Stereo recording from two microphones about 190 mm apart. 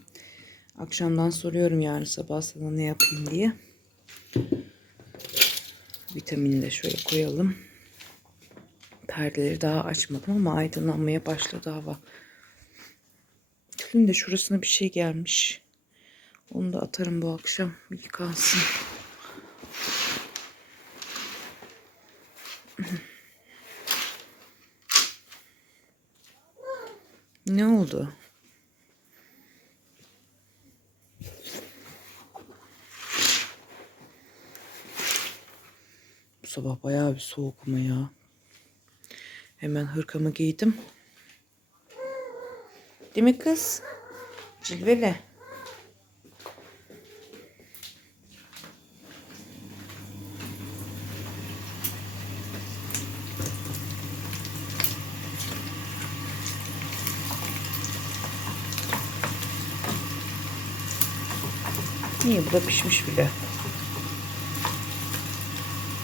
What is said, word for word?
Akşamdan soruyorum yarın sabah sana ne yapayım diye. Vitamini de şöyle koyalım. Perdeleri daha açmadım ama aydınlanmaya başladı hava. Tülün de şurasına bir şey gelmiş. Onu da atarım bu akşam. Yıkansın. Ne oldu? Bu sabah bayağı bir soğuk ama ya. Hemen hırkamı giydim. Değil mi kız? Cilvele. Niye? Bu da pişmiş bile.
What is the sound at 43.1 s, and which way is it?
Speech, centre (ahead or behind).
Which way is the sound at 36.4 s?
25° left (ahead or behind).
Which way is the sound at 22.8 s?
10° left (ahead or behind).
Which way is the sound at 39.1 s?
Centre (ahead or behind).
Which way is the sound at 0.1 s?
15° left (ahead or behind).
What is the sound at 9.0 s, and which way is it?
Speech, 10° left (ahead or behind).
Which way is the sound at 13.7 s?
20° left (ahead or behind).